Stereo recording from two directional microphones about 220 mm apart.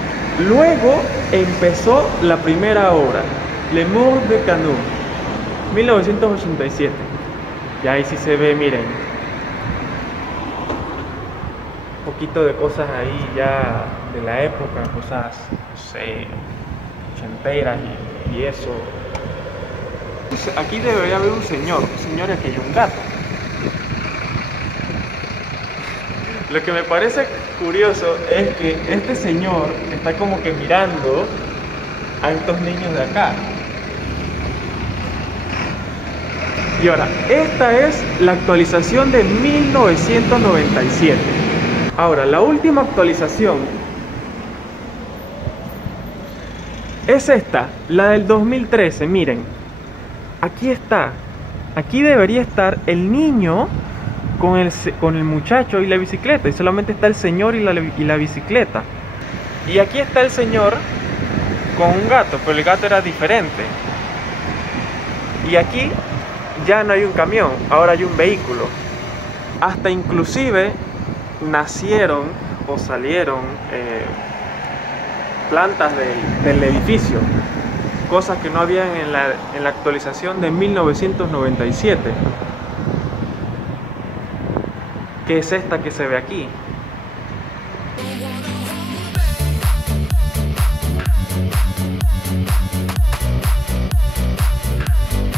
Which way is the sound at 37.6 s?
Centre (ahead or behind).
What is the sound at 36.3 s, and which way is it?
Vehicle, 50° left (ahead or behind).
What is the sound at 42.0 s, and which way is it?
Speech, 5° left (ahead or behind).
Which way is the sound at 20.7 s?
5° left (ahead or behind).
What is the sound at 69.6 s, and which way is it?
Speech, centre (ahead or behind).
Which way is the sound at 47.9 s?
Centre (ahead or behind).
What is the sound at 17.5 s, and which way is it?
Speech, 5° left (ahead or behind).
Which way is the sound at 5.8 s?
Centre (ahead or behind).